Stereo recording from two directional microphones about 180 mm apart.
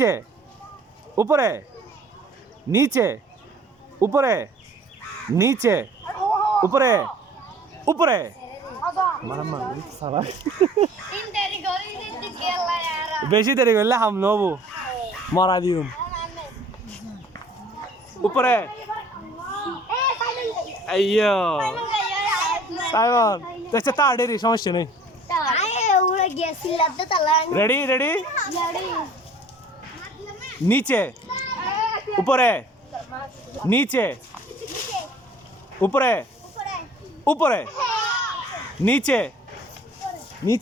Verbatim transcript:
উপরে নিচে উপরে নিচে উপরে উপরে বেশি দেরি করলে হাম নবো মরা দিউম উপরে আইয়ো সাইমন দেখছে তা দেরি সমস্যা নেই রেডি রেডি নিচে উপরে নিচে উপরে উপরে নিচে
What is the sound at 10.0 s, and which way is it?
Speech, 30° right (ahead or behind).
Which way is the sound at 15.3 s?
20° left (ahead or behind).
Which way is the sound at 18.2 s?
5° left (ahead or behind).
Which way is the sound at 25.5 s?
40° left (ahead or behind).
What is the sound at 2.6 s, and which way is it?
Speech, 20° right (ahead or behind).